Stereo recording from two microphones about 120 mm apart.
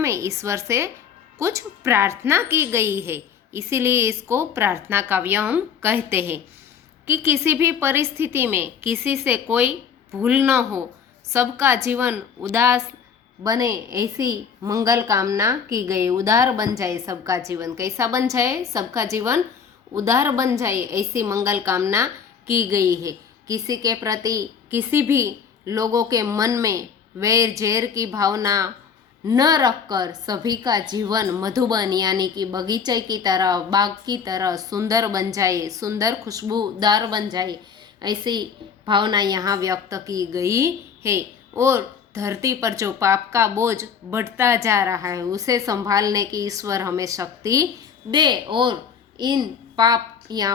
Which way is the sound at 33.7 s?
35° right (ahead or behind).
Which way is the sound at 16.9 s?
25° right (ahead or behind).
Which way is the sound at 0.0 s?
25° right (ahead or behind).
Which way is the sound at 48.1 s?
40° right (ahead or behind).